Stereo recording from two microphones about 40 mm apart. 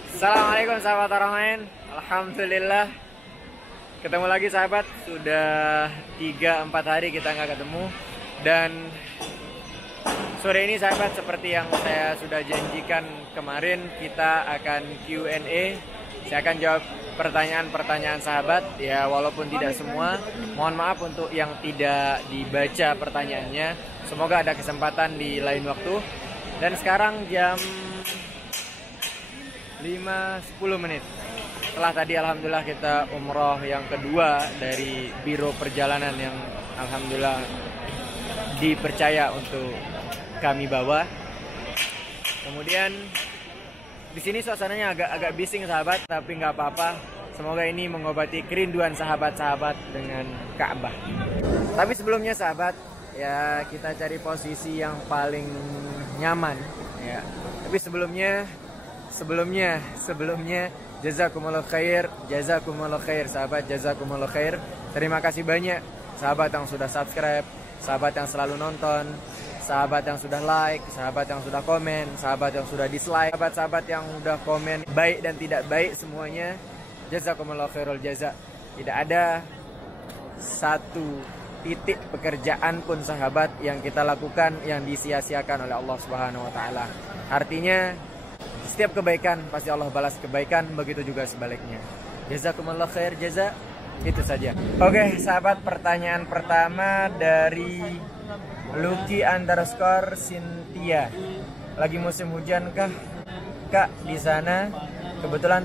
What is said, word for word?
Assalamualaikum sahabat Ar-Rahman. Alhamdulillah ketemu lagi sahabat. Sudah tiga empat hari kita nggak ketemu. Dan sore ini sahabat, seperti yang saya sudah janjikan kemarin, kita akan Q and A. Saya akan jawab pertanyaan-pertanyaan sahabat. Ya, walaupun tidak semua, mohon maaf untuk yang tidak dibaca pertanyaannya. Semoga ada kesempatan di lain waktu. Dan sekarang jam lima sepuluh menit. Setelah tadi alhamdulillah kita umroh yang kedua dari Biro Perjalanan yang alhamdulillah dipercaya untuk kami bawa. Kemudian di sini suasananya agak agak bising sahabat, tapi nggak apa-apa. Semoga ini mengobati kerinduan sahabat-sahabat dengan Ka'bah. Tapi sebelumnya sahabat, ya kita cari posisi yang paling nyaman ya. Tapi sebelumnya Sebelumnya, sebelumnya jazakumullah khair, jazakumullah khair sahabat, jazakumullah khair. Terima kasih banyak sahabat yang sudah subscribe, sahabat yang selalu nonton, sahabat yang sudah like, sahabat yang sudah komen, sahabat yang sudah dislike, sahabat-sahabat yang sudah komen baik dan tidak baik, semuanya jazakumullah khairul jaza. Tidak ada satu titik pekerjaan pun sahabat yang kita lakukan yang disia-siakan oleh Allah Subhanahu wa taala. Artinya setiap kebaikan pasti Allah balas kebaikan, begitu juga sebaliknya. Jazakumullah khair jaza. Itu saja. Oke sahabat, pertanyaan pertama dari Lucky underscore Cynthia. Lagi musim hujan kah Kak di sana? Kebetulan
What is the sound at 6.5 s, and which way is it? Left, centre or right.
A man's voice, left.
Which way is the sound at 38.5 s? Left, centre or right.
Centre.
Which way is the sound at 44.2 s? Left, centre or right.
Left.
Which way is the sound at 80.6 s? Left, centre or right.
Left.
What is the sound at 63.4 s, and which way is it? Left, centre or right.
Speech, left.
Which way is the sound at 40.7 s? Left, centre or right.
Centre.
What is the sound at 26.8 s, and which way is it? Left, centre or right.
A man's voice, centre.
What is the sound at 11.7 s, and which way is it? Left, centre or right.
A man's voice, left.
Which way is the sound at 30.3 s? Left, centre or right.
Centre.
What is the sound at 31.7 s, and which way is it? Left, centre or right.
A man's voice, left.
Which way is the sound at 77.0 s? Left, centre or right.
Left.